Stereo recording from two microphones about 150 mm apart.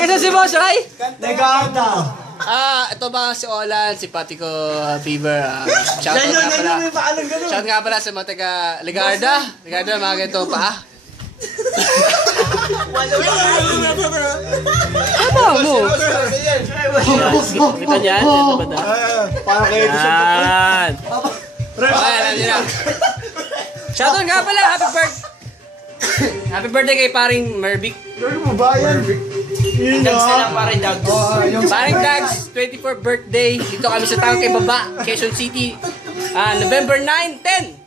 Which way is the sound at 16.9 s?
5° left (ahead or behind).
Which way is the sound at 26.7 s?
5° left (ahead or behind).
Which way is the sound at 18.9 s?
30° left (ahead or behind).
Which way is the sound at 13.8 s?
25° left (ahead or behind).